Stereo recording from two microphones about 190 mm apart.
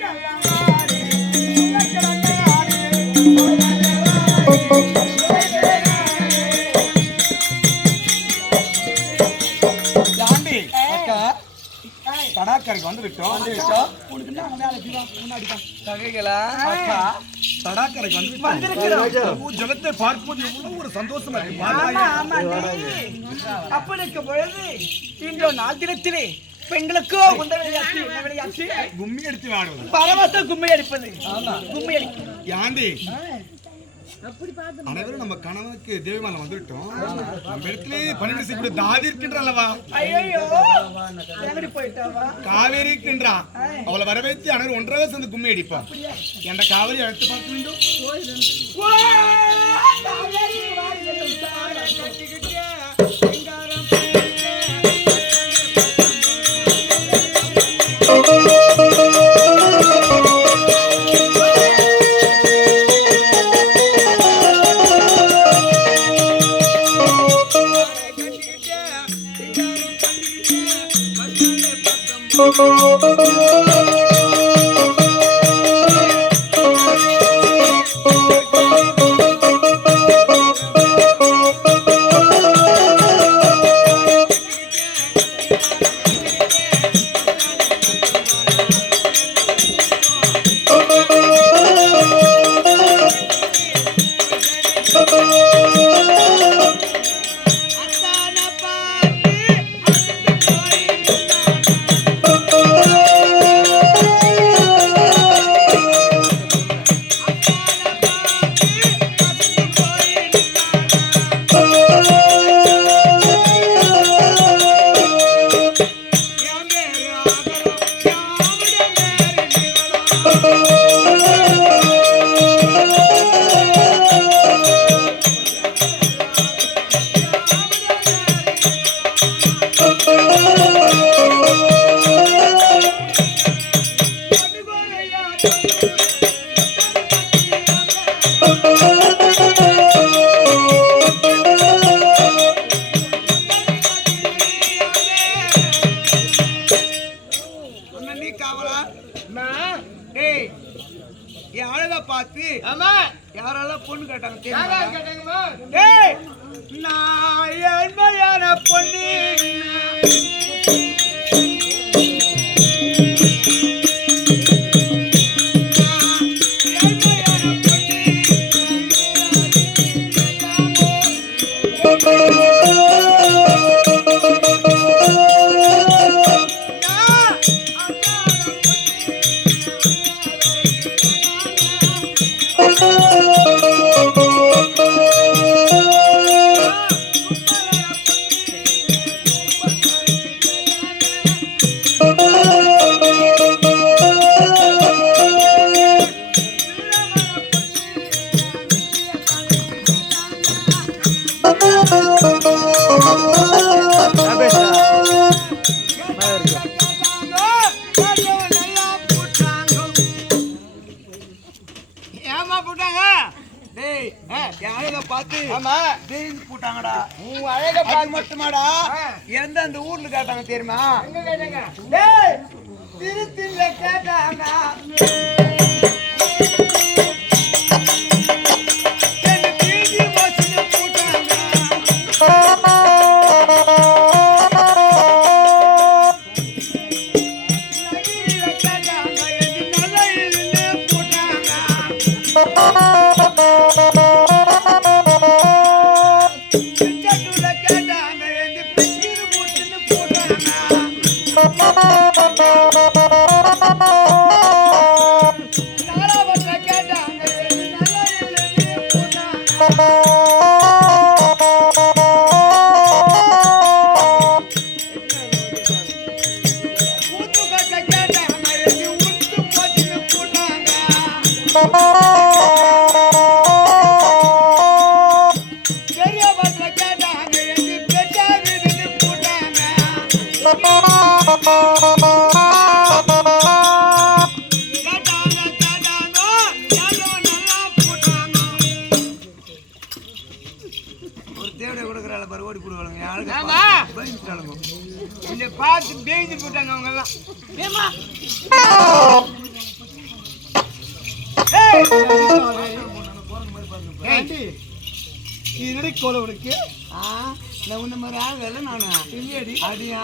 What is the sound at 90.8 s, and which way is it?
Music, 35° right (ahead or behind).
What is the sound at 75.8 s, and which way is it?
Music, 10° right (ahead or behind).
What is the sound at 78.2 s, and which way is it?
Music, 35° right (ahead or behind).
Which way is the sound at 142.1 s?
35° right (ahead or behind).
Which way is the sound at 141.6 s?
10° right (ahead or behind).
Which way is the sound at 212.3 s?
5° left (ahead or behind).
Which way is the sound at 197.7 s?
Centre (ahead or behind).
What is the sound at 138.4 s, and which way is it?
Music, 35° right (ahead or behind).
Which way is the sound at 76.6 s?
35° right (ahead or behind).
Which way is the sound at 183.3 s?
35° right (ahead or behind).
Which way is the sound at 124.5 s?
35° right (ahead or behind).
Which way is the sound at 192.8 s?
35° right (ahead or behind).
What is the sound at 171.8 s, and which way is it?
Music, 35° right (ahead or behind).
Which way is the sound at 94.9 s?
35° right (ahead or behind).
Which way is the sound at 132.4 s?
10° right (ahead or behind).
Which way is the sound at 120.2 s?
35° right (ahead or behind).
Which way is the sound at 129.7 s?
35° right (ahead or behind).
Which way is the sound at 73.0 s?
35° right (ahead or behind).